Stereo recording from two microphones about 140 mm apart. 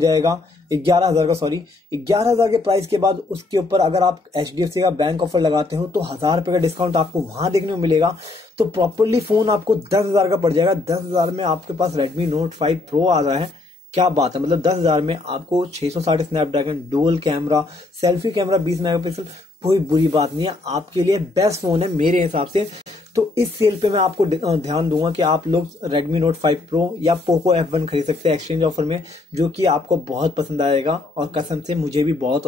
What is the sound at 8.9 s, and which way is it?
Speech, 25° right (ahead or behind).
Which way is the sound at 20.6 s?
50° right (ahead or behind).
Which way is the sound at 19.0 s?
45° right (ahead or behind).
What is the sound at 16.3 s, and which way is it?
Speech, 40° right (ahead or behind).